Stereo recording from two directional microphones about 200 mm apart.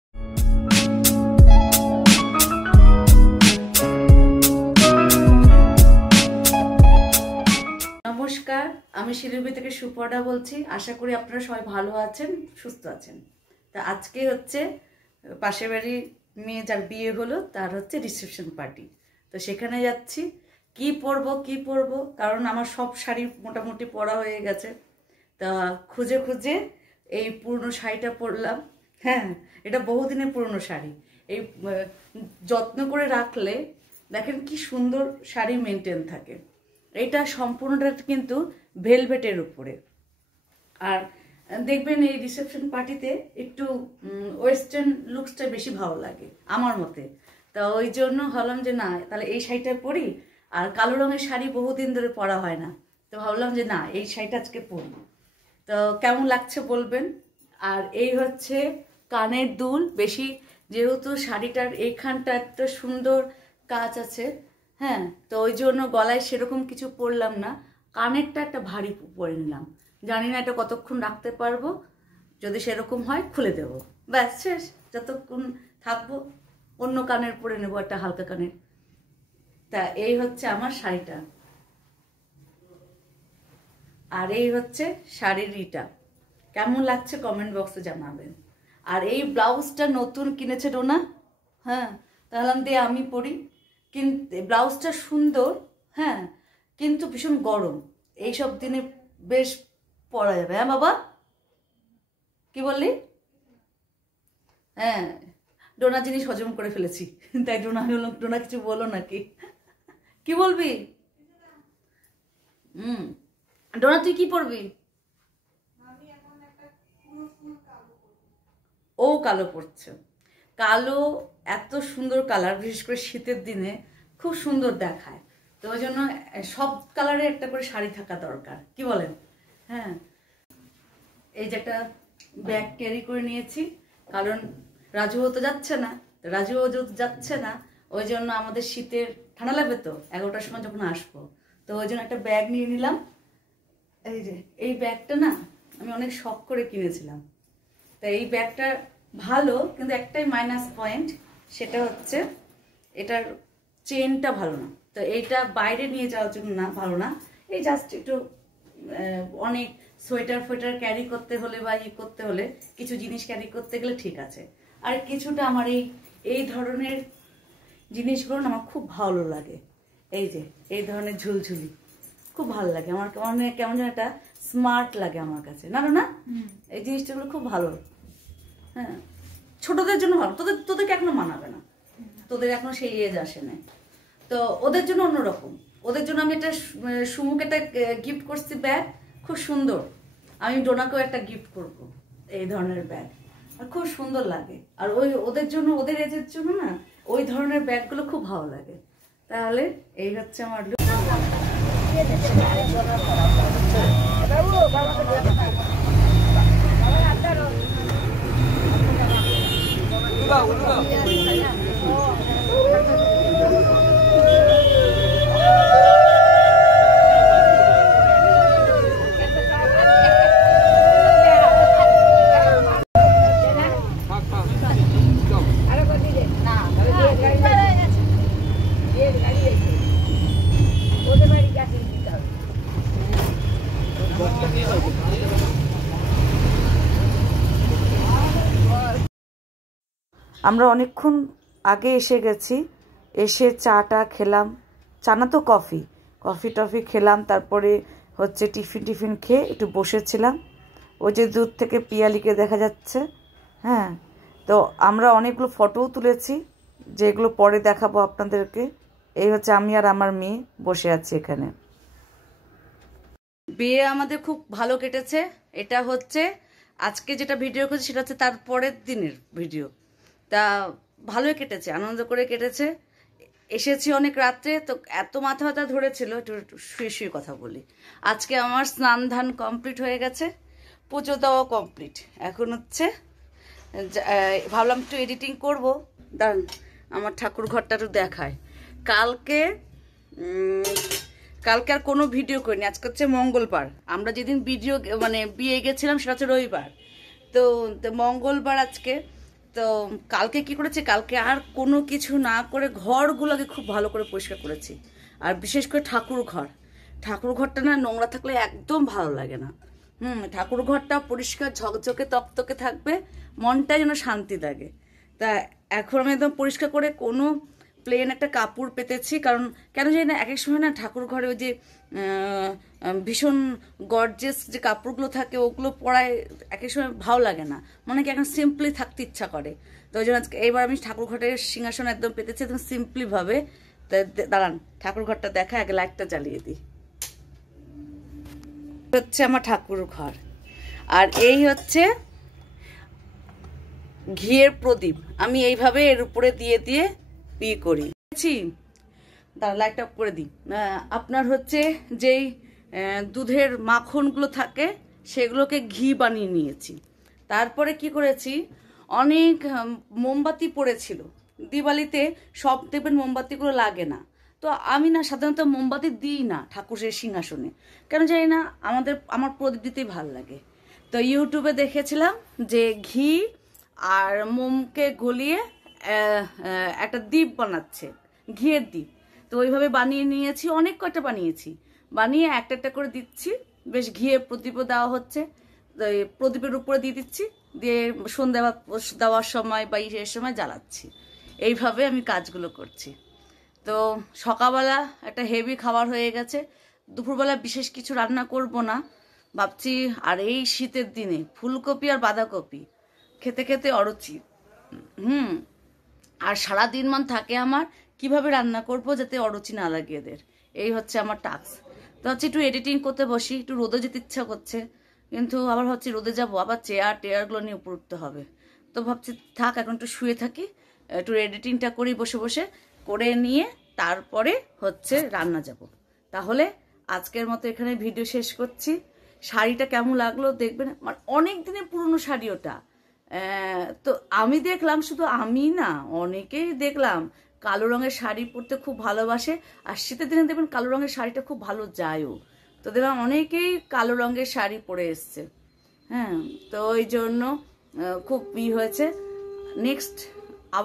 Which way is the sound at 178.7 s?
5° right (ahead or behind).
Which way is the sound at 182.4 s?
Centre (ahead or behind).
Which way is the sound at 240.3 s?
15° right (ahead or behind).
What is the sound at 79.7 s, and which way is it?
A woman's voice, centre (ahead or behind).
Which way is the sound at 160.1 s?
Centre (ahead or behind).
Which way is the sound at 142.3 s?
Centre (ahead or behind).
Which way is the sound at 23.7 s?
Centre (ahead or behind).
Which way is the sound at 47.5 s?
5° right (ahead or behind).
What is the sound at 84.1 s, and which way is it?
A woman's voice, 5° right (ahead or behind).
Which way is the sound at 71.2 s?
Centre (ahead or behind).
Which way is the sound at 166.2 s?
Centre (ahead or behind).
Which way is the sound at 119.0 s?
Centre (ahead or behind).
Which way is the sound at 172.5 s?
10° right (ahead or behind).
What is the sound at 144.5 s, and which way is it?
A woman's voice, centre (ahead or behind).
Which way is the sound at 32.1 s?
Centre (ahead or behind).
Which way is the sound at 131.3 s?
5° left (ahead or behind).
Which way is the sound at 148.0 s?
Centre (ahead or behind).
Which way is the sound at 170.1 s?
10° right (ahead or behind).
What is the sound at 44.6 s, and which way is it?
Speech, 5° right (ahead or behind).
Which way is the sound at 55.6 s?
5° right (ahead or behind).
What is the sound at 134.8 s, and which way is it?
A woman's voice, 5° left (ahead or behind).